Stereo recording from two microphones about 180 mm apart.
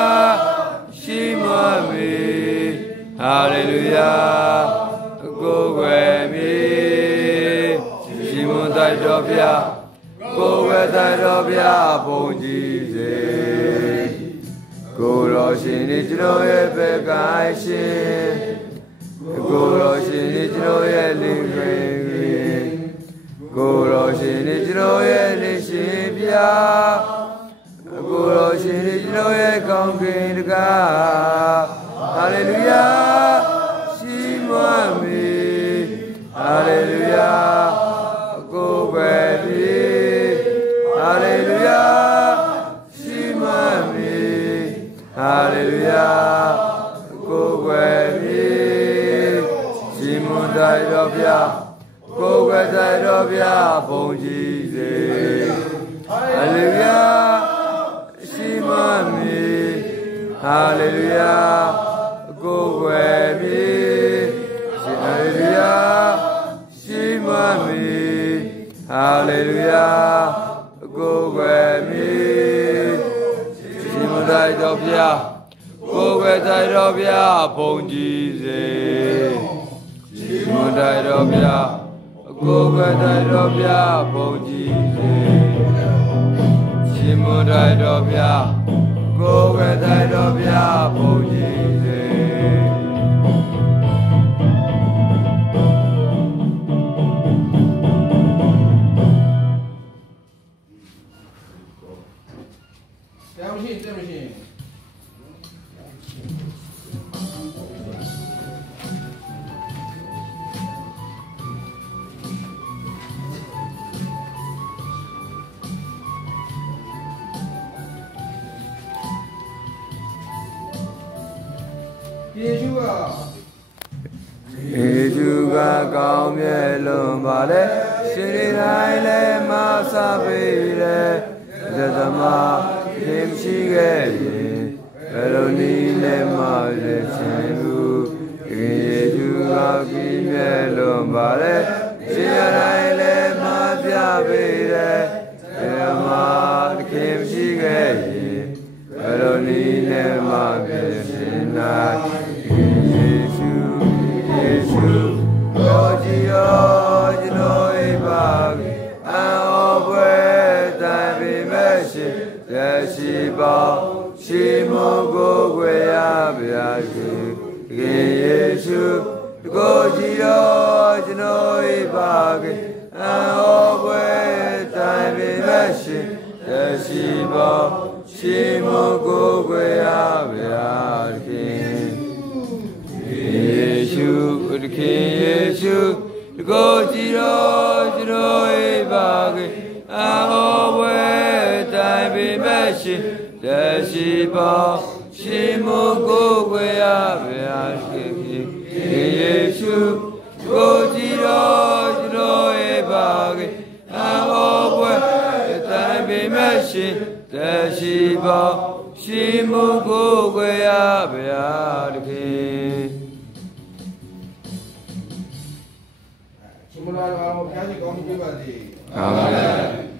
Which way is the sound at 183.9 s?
Centre (ahead or behind).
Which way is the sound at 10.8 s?
15° left (ahead or behind).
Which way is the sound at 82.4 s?
5° left (ahead or behind).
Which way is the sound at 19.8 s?
20° left (ahead or behind).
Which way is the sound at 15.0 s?
15° left (ahead or behind).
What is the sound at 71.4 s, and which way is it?
Mantra, 20° left (ahead or behind).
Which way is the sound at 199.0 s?
5° left (ahead or behind).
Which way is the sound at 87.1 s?
5° left (ahead or behind).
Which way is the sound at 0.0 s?
5° right (ahead or behind).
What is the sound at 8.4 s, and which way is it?
Chant, 5° right (ahead or behind).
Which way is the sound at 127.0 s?
20° left (ahead or behind).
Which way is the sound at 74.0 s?
15° left (ahead or behind).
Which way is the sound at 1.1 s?
5° right (ahead or behind).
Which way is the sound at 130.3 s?
15° left (ahead or behind).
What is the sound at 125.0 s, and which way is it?
Mantra, 15° left (ahead or behind).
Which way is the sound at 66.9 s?
25° left (ahead or behind).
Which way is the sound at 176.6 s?
25° left (ahead or behind).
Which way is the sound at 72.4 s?
20° left (ahead or behind).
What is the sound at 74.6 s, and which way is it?
Speech, centre (ahead or behind).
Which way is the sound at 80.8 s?
Centre (ahead or behind).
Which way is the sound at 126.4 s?
10° left (ahead or behind).